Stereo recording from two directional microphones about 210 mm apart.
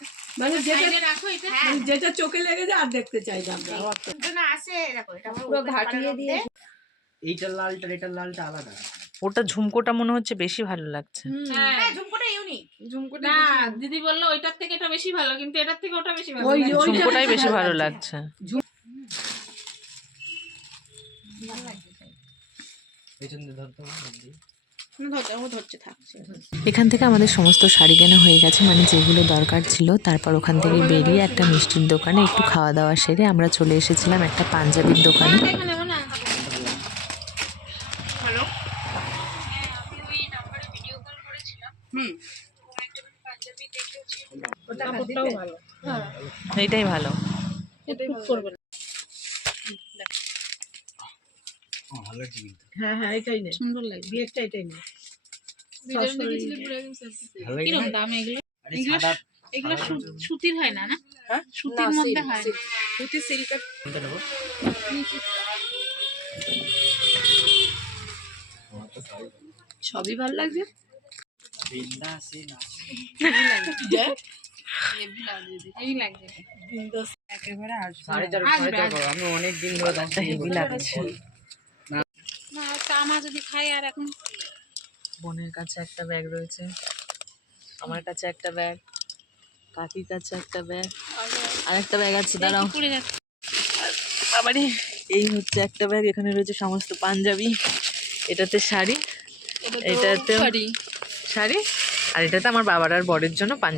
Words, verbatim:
মানে যেটা রাখো এটা যেটা চোখে লেগে যায় আর দেখতে চাই না আমরা না আসে দেখো এটা পুরো ঘাটিয়ে দিয়ে এইটা লালটা এটা লালটা আলাদা ওটা ঝুমকোটা মনে হচ্ছে বেশি ভালো লাগছে হ্যাঁ ঝুমকোটা ইউনিক ঝুমকোটা না দিদি বলল ওইটার থেকে এটা বেশি ভালো কিন্তু এটার থেকে ওটা বেশি ভালো ওই ঝুমকোটাই বেশি ভালো লাগছে ভালো লাগছে পেছনে ধরতে হবে এখান থেকে আমাদের সমস্ত শাড়ি কেনা হয়ে গেছে মানে যেগুলো দরকার ছিল তারপর ওখান থেকে বেরিয়ে একটা মিষ্টির দোকানে একটু খাওয়া দাওয়া সেরে আমরা চলে এসেছিলাম একটা পাঞ্জাবির দোকানে এইটাই ভালো হ্যাঁ হ্যাঁ এটাই নে সুন্দর লাগে বিয়েরটা এটাই নে কি রকম দাম এগুলো এগুলো এগুলো সুতির হয় না না হ্যাঁ সুতির মধ্যে হয় সুতি সিল্কের কোনটা নেব সবই ভালো লাগছে বিন্দাসে না এই লাগছে বিন্দাস একেবারে আসবে সাড়ে চার সাড়ে চার করো আমি অনেক দিন ধরে দামটা হেভি লাগছে না কামা যদি খাই আর এখন বোনের কাছে একটা ব্যাগ রয়েছে আমার কাছে একটা ব্যাগ কাকির কাছে একটা ব্যাগ আর একটা ব্যাগ আছে দাঁড়াও বাবারে এই হচ্ছে একটা ব্যাগ এখানে রয়েছে সমস্ত পাঞ্জাবি এটাতে শাড়ি এটাতে শাড়ি শাড়ি আর এটাতে আমার বাবার আর বরের জন্য পাঞ্জাবি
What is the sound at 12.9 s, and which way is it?
A woman's voice, 45° right (ahead or behind).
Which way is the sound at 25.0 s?
35° right (ahead or behind).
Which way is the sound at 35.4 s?
20° left (ahead or behind).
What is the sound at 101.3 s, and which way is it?
Speech, 10° left (ahead or behind).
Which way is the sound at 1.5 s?
40° right (ahead or behind).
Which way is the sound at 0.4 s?
40° right (ahead or behind).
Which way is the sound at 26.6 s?
55° left (ahead or behind).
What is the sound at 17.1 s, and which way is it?
Speech, centre (ahead or behind).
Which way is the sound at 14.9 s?
45° right (ahead or behind).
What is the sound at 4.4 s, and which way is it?
A woman's voice, 35° right (ahead or behind).